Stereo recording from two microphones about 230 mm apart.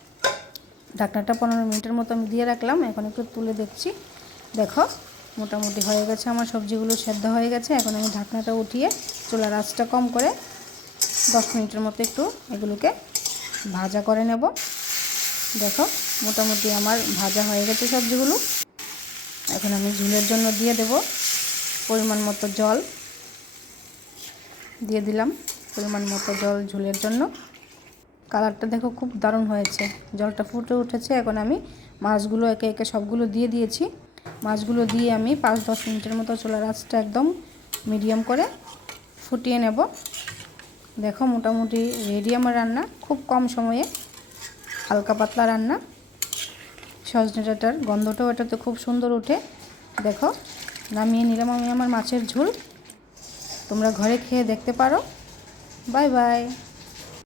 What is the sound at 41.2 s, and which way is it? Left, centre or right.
Speech, centre.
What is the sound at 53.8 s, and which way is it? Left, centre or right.
Speech, centre.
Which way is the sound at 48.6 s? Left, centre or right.
Centre.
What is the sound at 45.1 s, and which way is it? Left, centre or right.
Speech, centre.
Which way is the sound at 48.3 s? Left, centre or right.
Centre.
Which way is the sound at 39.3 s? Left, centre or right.
Centre.